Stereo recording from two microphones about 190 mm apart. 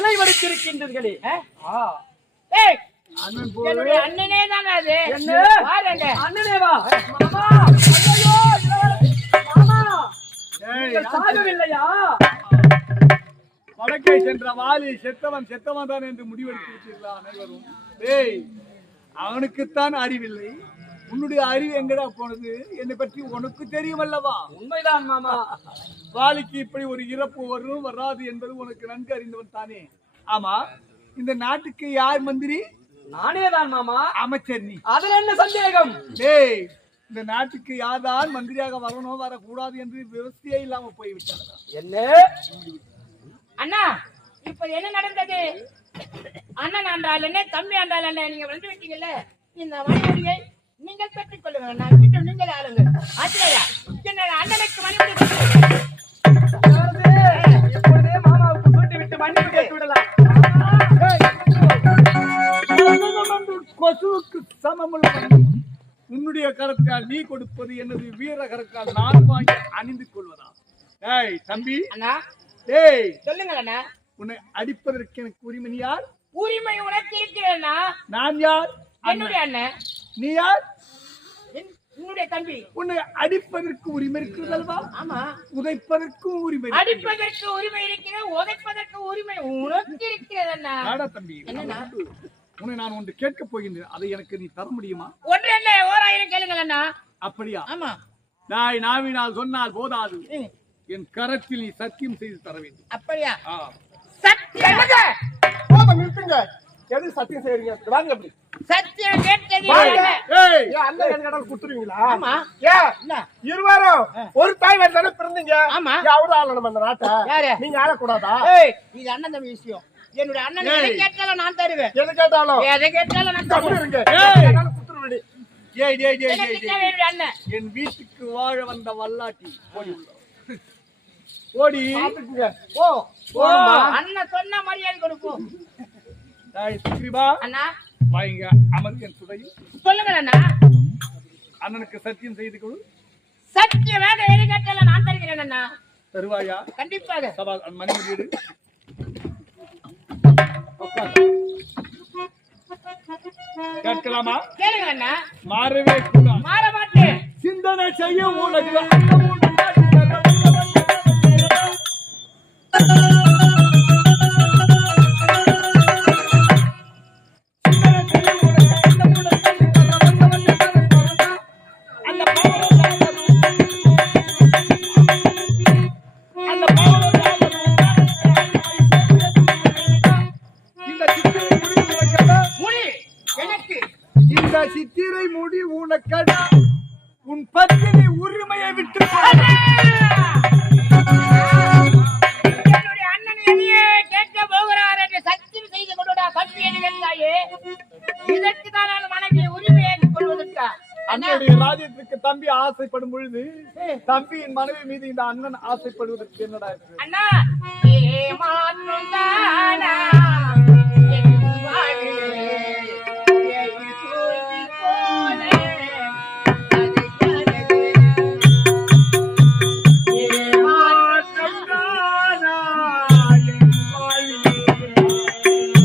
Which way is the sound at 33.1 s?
25° left (ahead or behind).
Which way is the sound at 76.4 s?
10° right (ahead or behind).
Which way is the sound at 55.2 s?
10° left (ahead or behind).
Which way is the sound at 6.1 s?
15° left (ahead or behind).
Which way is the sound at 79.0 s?
10° right (ahead or behind).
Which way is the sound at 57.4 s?
Centre (ahead or behind).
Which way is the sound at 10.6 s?
10° left (ahead or behind).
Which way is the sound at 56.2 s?
5° right (ahead or behind).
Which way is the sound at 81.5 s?
10° right (ahead or behind).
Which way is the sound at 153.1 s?
Centre (ahead or behind).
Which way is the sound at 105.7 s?
15° left (ahead or behind).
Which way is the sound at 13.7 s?
5° left (ahead or behind).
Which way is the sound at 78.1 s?
5° left (ahead or behind).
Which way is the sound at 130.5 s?
55° right (ahead or behind).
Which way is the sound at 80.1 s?
5° left (ahead or behind).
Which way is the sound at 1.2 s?
10° right (ahead or behind).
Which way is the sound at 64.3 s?
10° left (ahead or behind).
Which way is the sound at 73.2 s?
10° right (ahead or behind).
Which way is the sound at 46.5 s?
10° right (ahead or behind).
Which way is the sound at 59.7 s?
15° left (ahead or behind).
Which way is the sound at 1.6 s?
10° left (ahead or behind).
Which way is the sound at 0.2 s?
15° left (ahead or behind).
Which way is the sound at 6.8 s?
5° right (ahead or behind).